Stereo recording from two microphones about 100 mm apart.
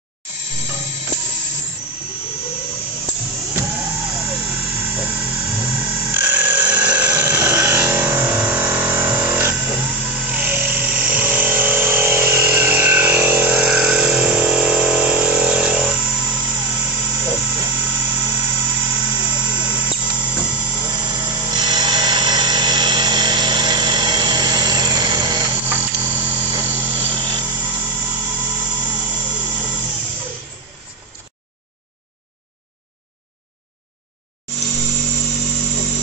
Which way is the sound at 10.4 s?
15° right (ahead or behind).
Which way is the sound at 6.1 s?
15° right (ahead or behind).